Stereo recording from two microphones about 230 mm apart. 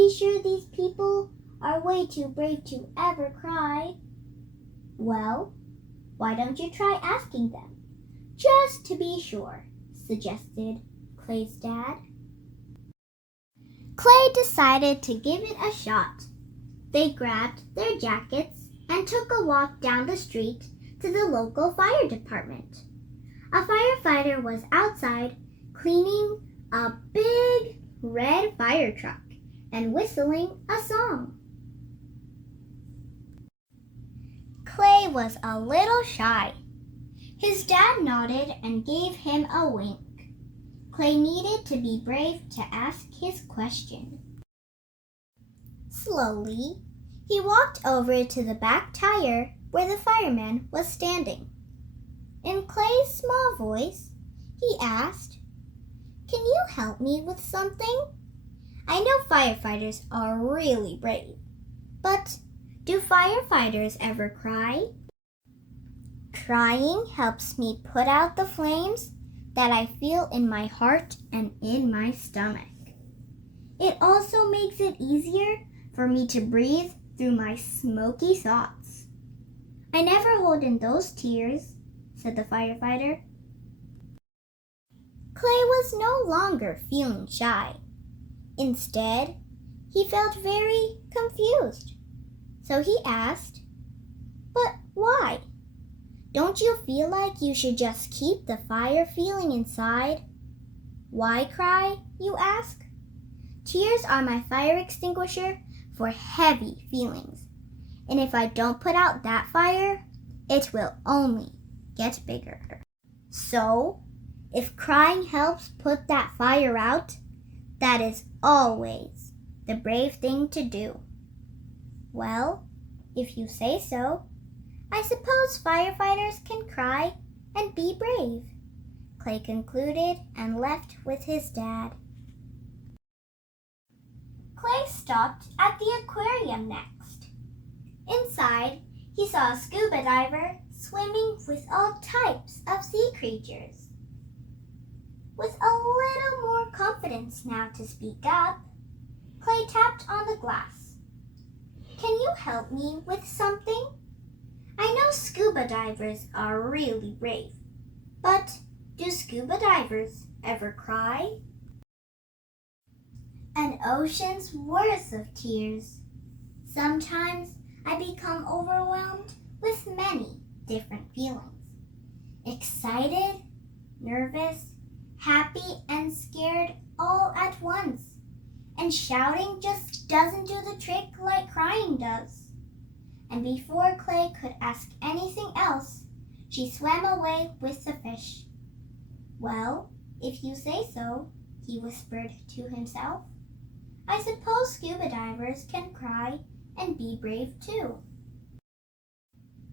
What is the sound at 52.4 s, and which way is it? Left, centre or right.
A child's voice, centre.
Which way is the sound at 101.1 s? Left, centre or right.
Centre.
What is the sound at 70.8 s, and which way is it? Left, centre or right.
A woman's voice, left.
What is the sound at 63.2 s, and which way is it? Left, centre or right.
Speech, centre.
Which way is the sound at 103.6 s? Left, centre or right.
Centre.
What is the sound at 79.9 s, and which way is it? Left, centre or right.
A woman's voice, left.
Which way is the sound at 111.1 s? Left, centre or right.
Centre.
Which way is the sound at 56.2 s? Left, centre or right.
Centre.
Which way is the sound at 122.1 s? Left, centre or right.
Centre.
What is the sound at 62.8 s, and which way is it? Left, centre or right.
A woman's voice, centre.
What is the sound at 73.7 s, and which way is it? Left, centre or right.
A woman's voice, left.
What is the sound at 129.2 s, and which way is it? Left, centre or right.
A child's voice, centre.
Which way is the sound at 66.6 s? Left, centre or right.
Centre.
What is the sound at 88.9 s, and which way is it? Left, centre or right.
A child's voice, centre.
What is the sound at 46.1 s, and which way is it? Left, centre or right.
A child's voice, centre.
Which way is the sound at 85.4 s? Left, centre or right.
Centre.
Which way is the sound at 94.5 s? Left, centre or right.
Centre.